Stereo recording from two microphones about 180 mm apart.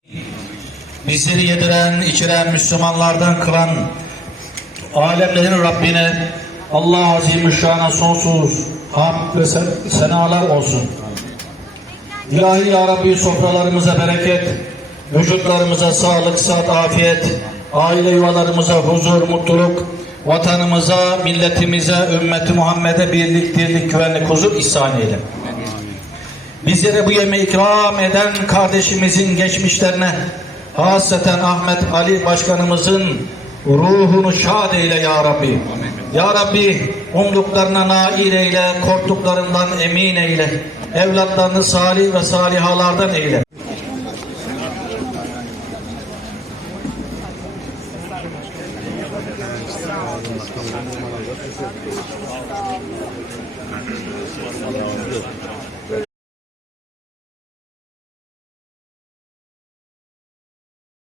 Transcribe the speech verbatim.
Bizleri yediren, içiren, Müslümanlardan kılan alemlerin Rabbine Allah Azimüşşan'a sonsuz hamd ve senalar olsun. İlahi Ya Rabbi, sofralarımıza bereket, vücutlarımıza sağlık, sıhhat, afiyet, aile yuvalarımıza huzur, mutluluk, vatanımıza, milletimize, ümmeti Muhammed'e birlik, dirlik, güvenlik, huzur ihsan eyle. Bizlere bu yemeği ikram eden kardeşimizin geçmişlerine, hasreten Ahmet Ali Başkanımızın ruhunu şad eyle Ya Rabbi. Ya Rabbi, umduklarına nail eyle, korktuklarından emin eyle, evlatlarını salih ve salihalardan eyle.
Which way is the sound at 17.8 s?
15° left (ahead or behind).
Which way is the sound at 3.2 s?
20° left (ahead or behind).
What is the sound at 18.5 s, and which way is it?
A man's voice, centre (ahead or behind).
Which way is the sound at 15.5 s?
20° left (ahead or behind).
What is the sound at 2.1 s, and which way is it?
A man's voice, 40° left (ahead or behind).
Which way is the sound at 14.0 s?
Centre (ahead or behind).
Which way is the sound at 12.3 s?
20° right (ahead or behind).